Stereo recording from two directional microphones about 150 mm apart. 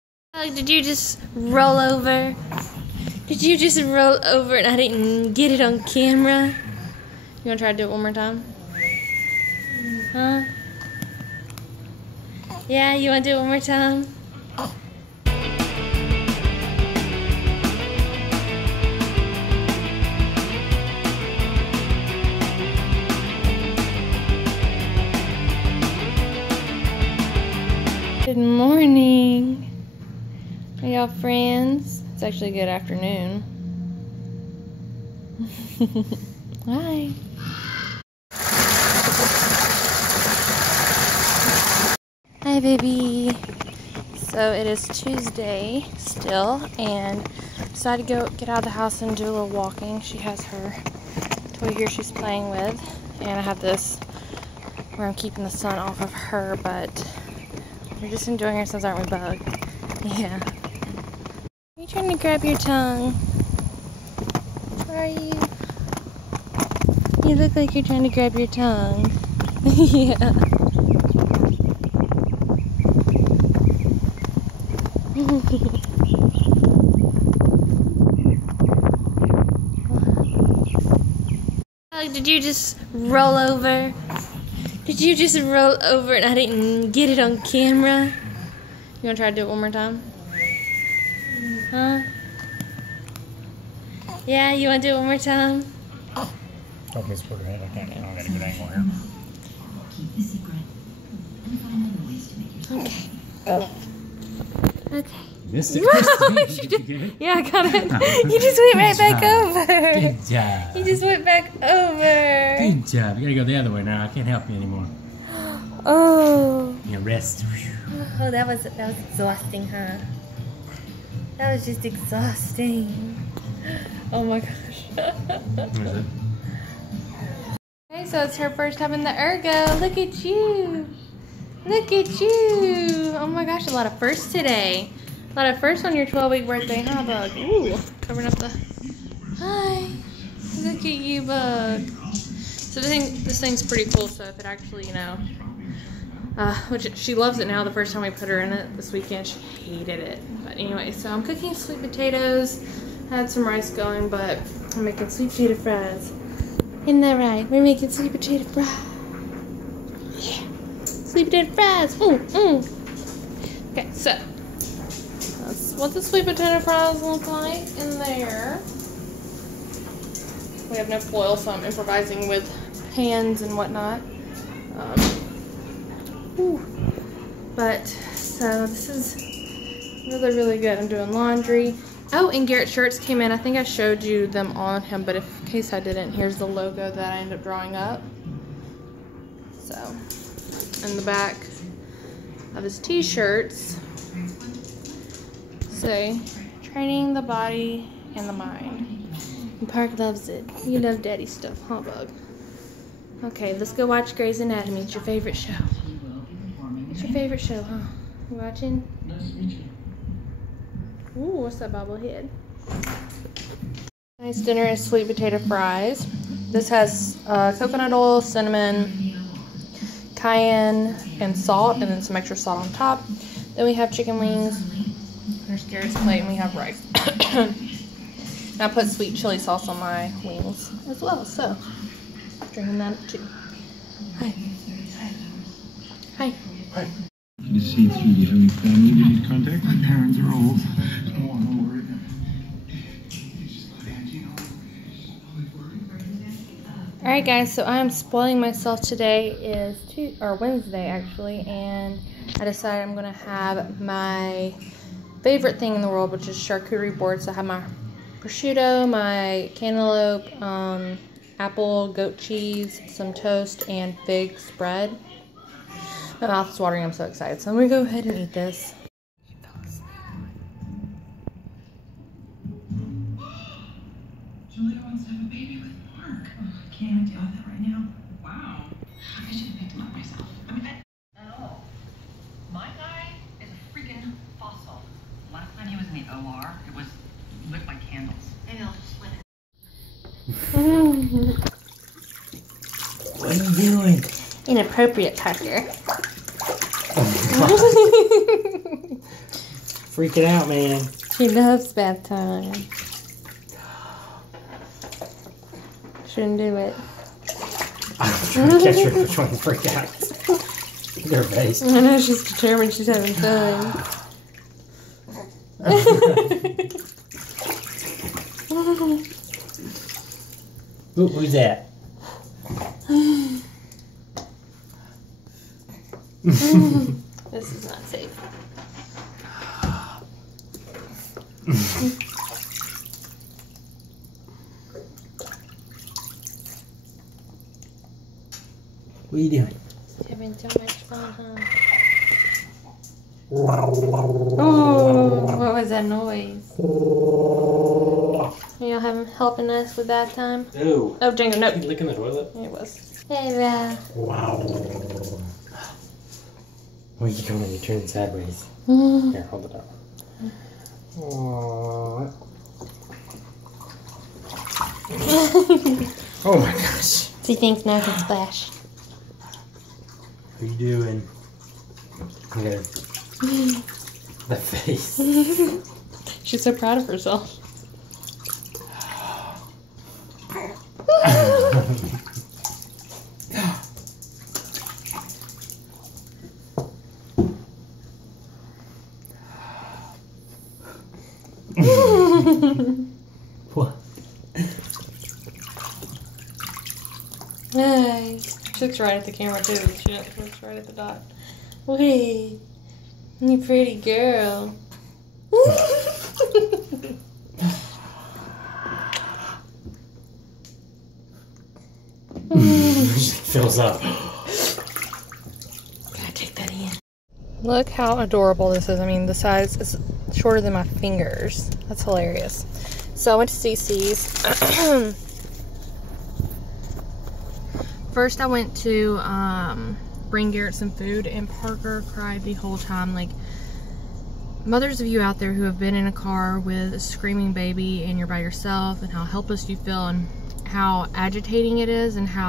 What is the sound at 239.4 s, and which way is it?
Speech, 25° left (ahead or behind).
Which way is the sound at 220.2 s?
5° left (ahead or behind).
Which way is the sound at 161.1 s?
45° left (ahead or behind).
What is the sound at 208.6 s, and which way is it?
Speech, 15° left (ahead or behind).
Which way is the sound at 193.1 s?
5° left (ahead or behind).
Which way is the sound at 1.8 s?
15° left (ahead or behind).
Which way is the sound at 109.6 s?
20° right (ahead or behind).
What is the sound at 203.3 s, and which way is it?
A woman's voice, 30° left (ahead or behind).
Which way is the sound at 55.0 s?
Centre (ahead or behind).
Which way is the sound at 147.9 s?
15° left (ahead or behind).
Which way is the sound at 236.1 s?
10° left (ahead or behind).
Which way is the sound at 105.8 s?
5° right (ahead or behind).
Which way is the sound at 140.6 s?
15° left (ahead or behind).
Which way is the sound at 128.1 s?
Centre (ahead or behind).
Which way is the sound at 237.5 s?
10° left (ahead or behind).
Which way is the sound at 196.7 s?
5° right (ahead or behind).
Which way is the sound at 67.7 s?
20° left (ahead or behind).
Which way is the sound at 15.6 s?
Centre (ahead or behind).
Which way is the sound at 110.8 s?
45° right (ahead or behind).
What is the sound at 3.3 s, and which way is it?
A woman's voice, 55° left (ahead or behind).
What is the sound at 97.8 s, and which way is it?
Speech, 40° right (ahead or behind).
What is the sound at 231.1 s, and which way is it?
Speech, 30° left (ahead or behind).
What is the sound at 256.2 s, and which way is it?
Speech, centre (ahead or behind).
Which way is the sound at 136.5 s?
15° left (ahead or behind).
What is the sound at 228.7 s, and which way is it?
A woman's voice, 5° right (ahead or behind).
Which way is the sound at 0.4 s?
Centre (ahead or behind).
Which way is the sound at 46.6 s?
10° left (ahead or behind).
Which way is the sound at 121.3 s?
60° right (ahead or behind).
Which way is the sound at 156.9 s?
45° left (ahead or behind).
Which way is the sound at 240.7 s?
10° right (ahead or behind).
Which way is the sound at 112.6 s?
40° left (ahead or behind).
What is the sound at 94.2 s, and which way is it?
A woman's voice, 55° left (ahead or behind).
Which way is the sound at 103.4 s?
15° left (ahead or behind).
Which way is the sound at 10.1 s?
55° left (ahead or behind).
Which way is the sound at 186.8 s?
25° right (ahead or behind).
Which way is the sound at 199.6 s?
25° left (ahead or behind).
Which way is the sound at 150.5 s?
30° left (ahead or behind).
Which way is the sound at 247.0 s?
Centre (ahead or behind).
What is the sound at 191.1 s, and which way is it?
Speech, 5° left (ahead or behind).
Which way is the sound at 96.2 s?
5° left (ahead or behind).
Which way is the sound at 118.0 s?
65° right (ahead or behind).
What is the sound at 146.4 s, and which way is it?
Speech, 25° left (ahead or behind).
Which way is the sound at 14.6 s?
5° left (ahead or behind).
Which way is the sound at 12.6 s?
55° left (ahead or behind).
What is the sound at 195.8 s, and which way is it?
A woman's voice, 30° left (ahead or behind).